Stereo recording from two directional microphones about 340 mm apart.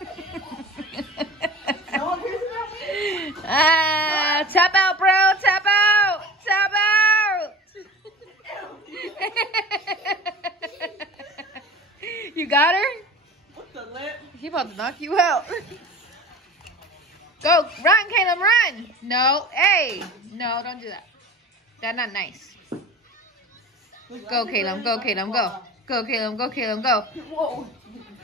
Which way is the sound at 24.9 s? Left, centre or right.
Centre.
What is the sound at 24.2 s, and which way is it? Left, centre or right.
A woman's voice, centre.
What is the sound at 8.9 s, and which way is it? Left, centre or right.
Chuckle, left.